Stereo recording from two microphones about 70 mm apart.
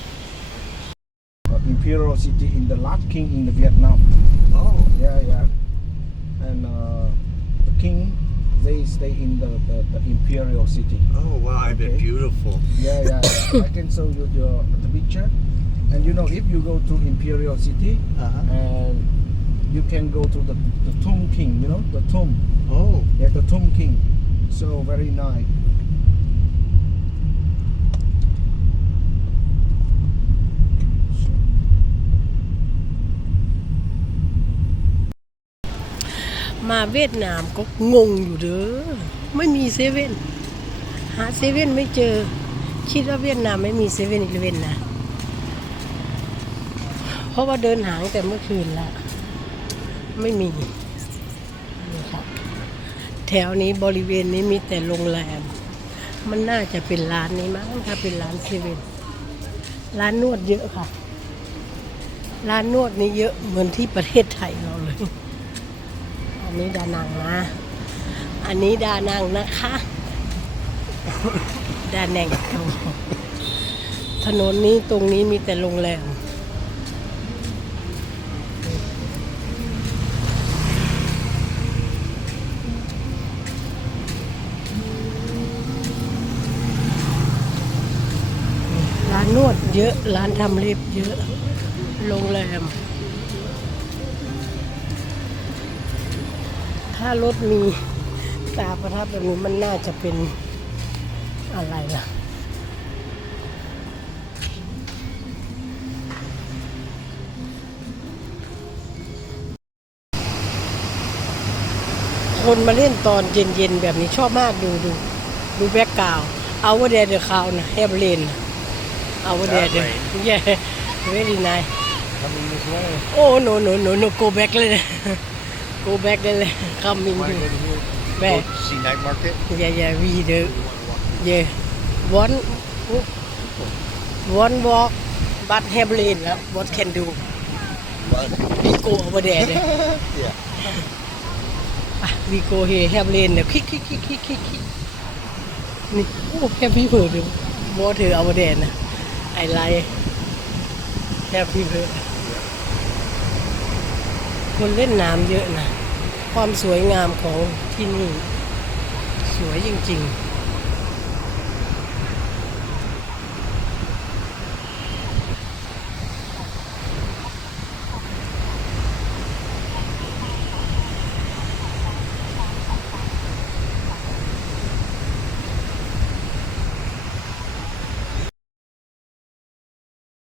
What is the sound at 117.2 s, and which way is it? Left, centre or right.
Speech, left.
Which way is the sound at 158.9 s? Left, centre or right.
Left.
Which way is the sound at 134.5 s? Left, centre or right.
Left.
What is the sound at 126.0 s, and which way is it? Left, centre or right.
Speech, centre.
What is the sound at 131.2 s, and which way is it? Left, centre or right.
Speech, left.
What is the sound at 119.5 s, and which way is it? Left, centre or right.
Speech, centre.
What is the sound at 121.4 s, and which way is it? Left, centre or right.
Speech, centre.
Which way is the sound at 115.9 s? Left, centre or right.
Centre.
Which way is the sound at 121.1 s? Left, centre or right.
Centre.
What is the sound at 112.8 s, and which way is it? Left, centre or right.
Speech, centre.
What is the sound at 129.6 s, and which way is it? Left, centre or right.
Speech, left.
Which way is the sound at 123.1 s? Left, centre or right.
Left.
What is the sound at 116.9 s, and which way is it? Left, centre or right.
Speech, centre.